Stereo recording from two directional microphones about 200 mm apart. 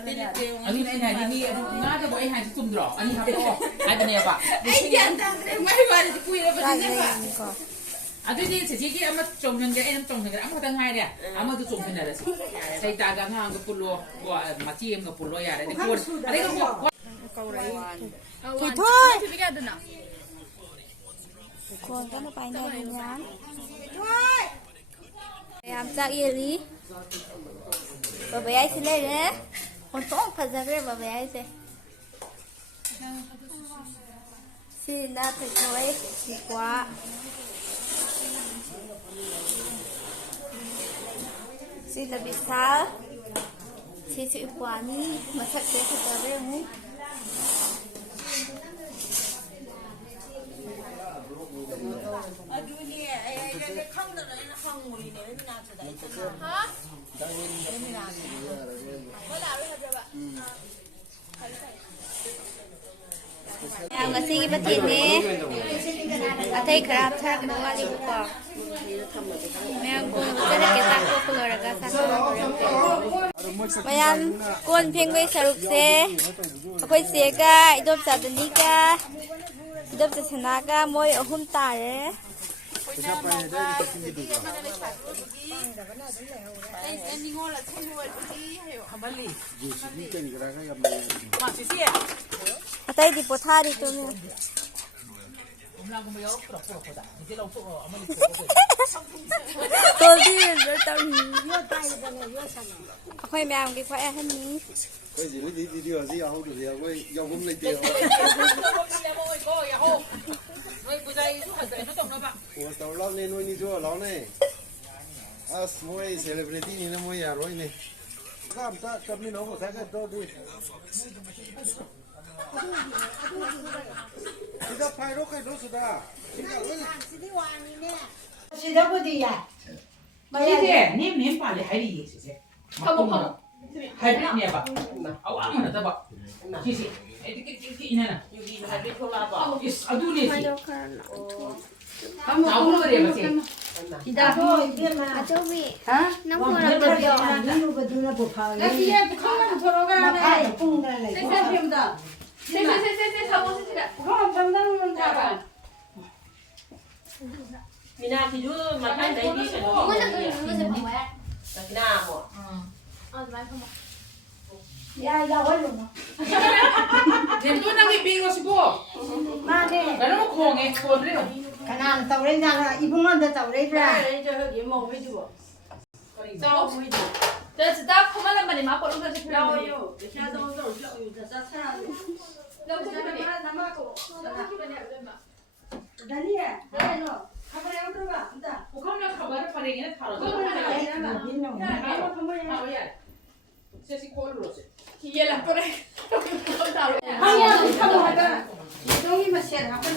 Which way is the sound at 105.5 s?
40° left (ahead or behind).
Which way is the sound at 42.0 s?
10° left (ahead or behind).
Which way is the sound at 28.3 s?
10° left (ahead or behind).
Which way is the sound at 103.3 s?
5° left (ahead or behind).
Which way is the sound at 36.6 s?
5° left (ahead or behind).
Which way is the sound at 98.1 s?
15° left (ahead or behind).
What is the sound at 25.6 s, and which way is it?
Speech, 5° left (ahead or behind).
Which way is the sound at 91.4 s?
Centre (ahead or behind).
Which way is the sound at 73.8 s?
Centre (ahead or behind).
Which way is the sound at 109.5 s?
40° right (ahead or behind).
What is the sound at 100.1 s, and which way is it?
Fowl, 40° left (ahead or behind).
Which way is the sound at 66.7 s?
5° right (ahead or behind).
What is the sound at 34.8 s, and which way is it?
A woman's voice, 10° left (ahead or behind).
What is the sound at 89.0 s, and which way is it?
Speech, 10° left (ahead or behind).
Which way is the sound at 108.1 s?
25° right (ahead or behind).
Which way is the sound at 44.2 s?
Centre (ahead or behind).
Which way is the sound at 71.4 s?
5° right (ahead or behind).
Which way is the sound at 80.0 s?
Centre (ahead or behind).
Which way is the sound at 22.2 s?
30° left (ahead or behind).